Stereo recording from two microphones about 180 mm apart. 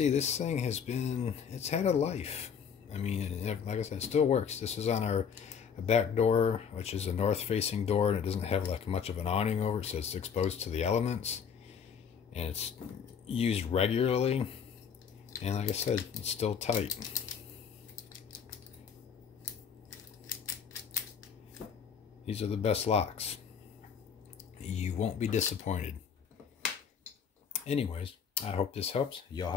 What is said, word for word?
This thing has been, it's had a life. I mean, like I said, it still works. This is on our back door, which is a north-facing door, and it doesn't have like much of an awning over it, so it's exposed to the elements. And it's used regularly. And like I said, it's still tight. These are the best locks. You won't be disappointed. Anyways, I hope this helps. Y'all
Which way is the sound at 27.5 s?
35° left (ahead or behind).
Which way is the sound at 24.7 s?
40° left (ahead or behind).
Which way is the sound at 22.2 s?
35° left (ahead or behind).